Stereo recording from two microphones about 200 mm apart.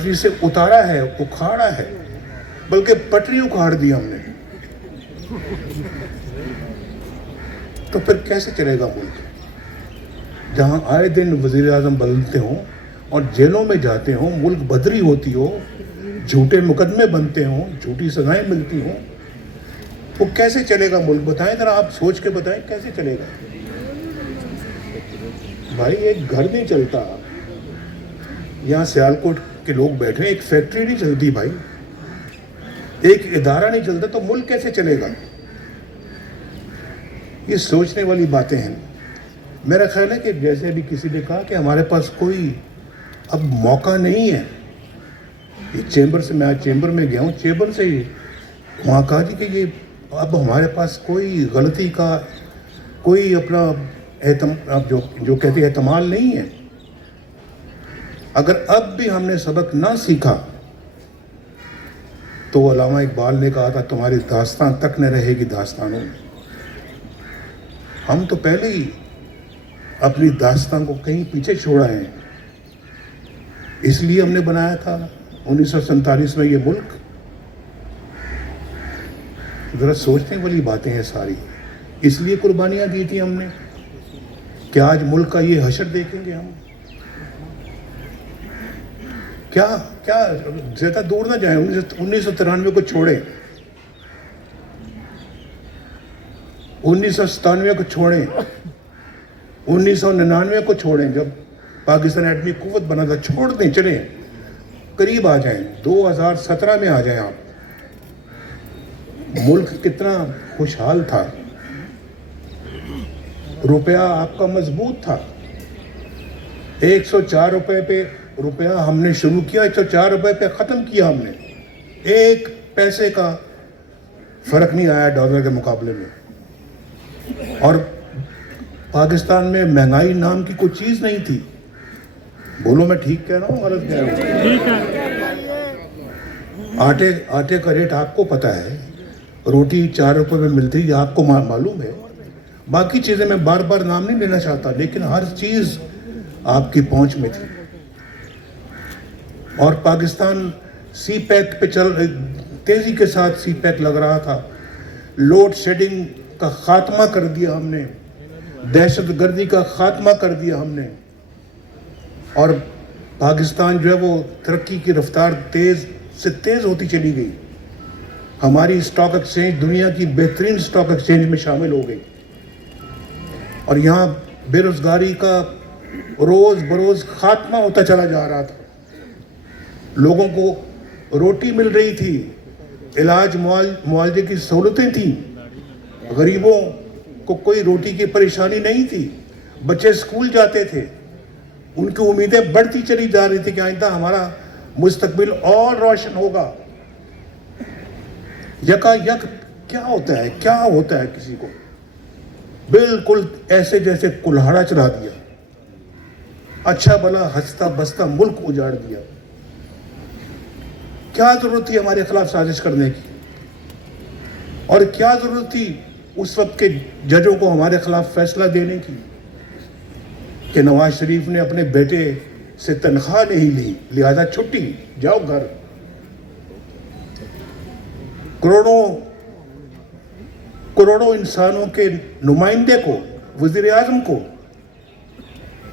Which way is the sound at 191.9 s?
20° right (ahead or behind).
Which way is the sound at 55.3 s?
20° right (ahead or behind).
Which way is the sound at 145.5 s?
60° left (ahead or behind).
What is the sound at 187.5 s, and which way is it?
A man's voice, 20° right (ahead or behind).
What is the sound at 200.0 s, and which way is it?
A man's voice, 20° right (ahead or behind).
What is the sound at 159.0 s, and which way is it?
A man's voice, 20° right (ahead or behind).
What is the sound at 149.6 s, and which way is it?
A man's voice, 20° right (ahead or behind).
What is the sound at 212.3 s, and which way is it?
A man's voice, 20° right (ahead or behind).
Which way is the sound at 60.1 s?
20° right (ahead or behind).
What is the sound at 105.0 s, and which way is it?
A man's voice, 20° right (ahead or behind).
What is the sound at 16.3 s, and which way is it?
A man's voice, 20° right (ahead or behind).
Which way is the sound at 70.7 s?
20° right (ahead or behind).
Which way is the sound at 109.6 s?
20° right (ahead or behind).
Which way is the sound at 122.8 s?
20° right (ahead or behind).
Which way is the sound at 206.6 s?
20° right (ahead or behind).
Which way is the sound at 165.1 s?
20° right (ahead or behind).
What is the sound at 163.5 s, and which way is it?
A man's voice, 20° right (ahead or behind).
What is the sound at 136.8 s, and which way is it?
A man's voice, 25° right (ahead or behind).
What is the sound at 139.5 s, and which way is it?
A man's voice, 20° right (ahead or behind).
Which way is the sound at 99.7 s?
20° right (ahead or behind).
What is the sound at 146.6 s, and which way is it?
A man's voice, 20° right (ahead or behind).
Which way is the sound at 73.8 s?
20° right (ahead or behind).